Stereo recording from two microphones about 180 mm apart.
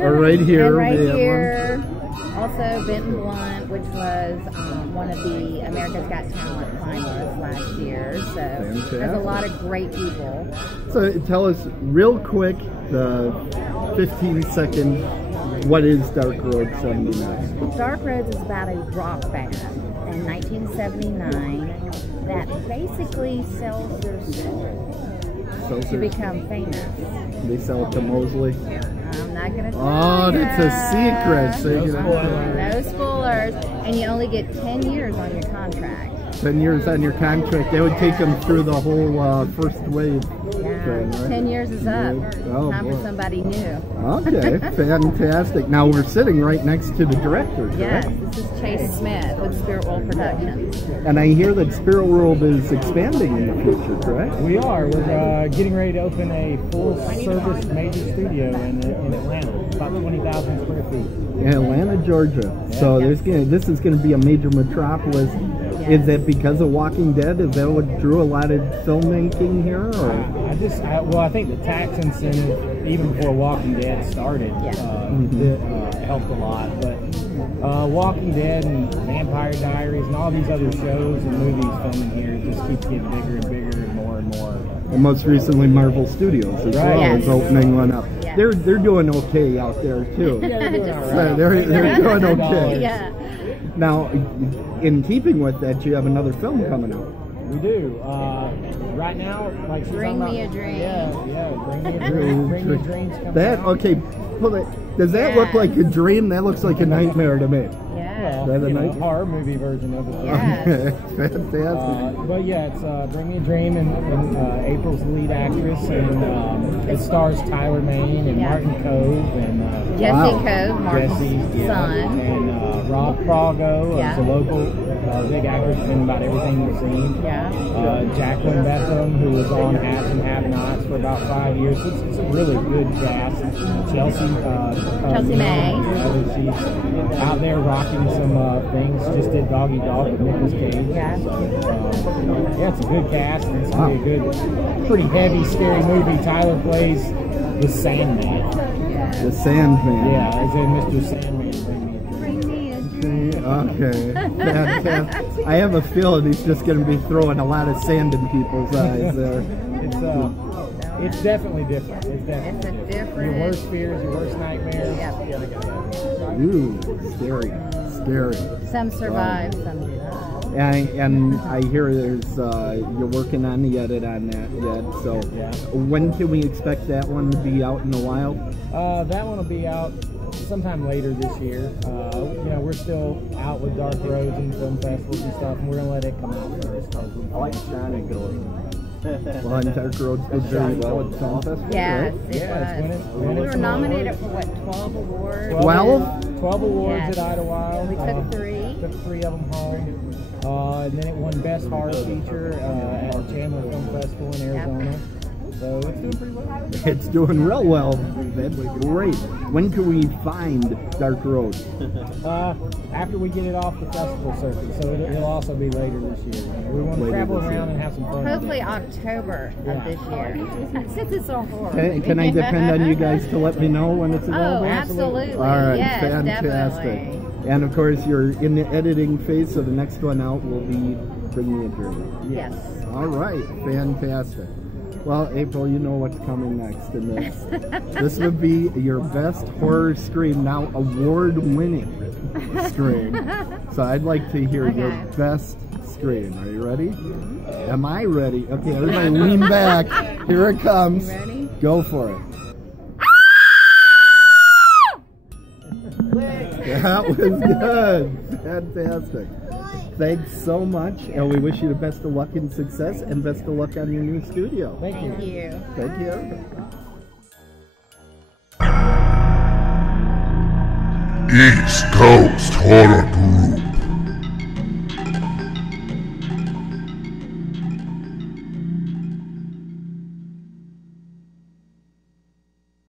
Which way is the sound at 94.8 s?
15° right (ahead or behind).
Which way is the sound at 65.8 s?
10° right (ahead or behind).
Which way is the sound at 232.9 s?
15° right (ahead or behind).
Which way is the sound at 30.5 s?
Centre (ahead or behind).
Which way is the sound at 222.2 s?
Centre (ahead or behind).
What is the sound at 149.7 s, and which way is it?
Speech, 15° left (ahead or behind).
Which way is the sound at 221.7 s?
10° right (ahead or behind).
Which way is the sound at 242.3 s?
5° left (ahead or behind).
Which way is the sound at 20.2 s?
Centre (ahead or behind).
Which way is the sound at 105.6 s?
15° right (ahead or behind).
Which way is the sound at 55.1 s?
15° left (ahead or behind).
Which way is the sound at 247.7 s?
10° right (ahead or behind).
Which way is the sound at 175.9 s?
15° right (ahead or behind).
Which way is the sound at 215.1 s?
20° left (ahead or behind).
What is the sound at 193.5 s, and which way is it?
Speech, centre (ahead or behind).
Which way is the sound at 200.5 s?
20° left (ahead or behind).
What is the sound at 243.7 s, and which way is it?
Speech, 10° right (ahead or behind).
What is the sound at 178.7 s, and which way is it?
Music, 20° left (ahead or behind).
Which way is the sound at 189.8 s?
Centre (ahead or behind).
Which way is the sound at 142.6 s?
20° left (ahead or behind).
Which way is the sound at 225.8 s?
Centre (ahead or behind).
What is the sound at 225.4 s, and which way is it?
Speech, 20° right (ahead or behind).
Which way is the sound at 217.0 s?
20° left (ahead or behind).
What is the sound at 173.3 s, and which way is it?
Speech, 15° right (ahead or behind).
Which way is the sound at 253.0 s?
Centre (ahead or behind).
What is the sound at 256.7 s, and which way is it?
Speech, 15° right (ahead or behind).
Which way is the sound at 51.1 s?
15° right (ahead or behind).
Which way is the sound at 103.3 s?
15° right (ahead or behind).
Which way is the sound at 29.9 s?
10° right (ahead or behind).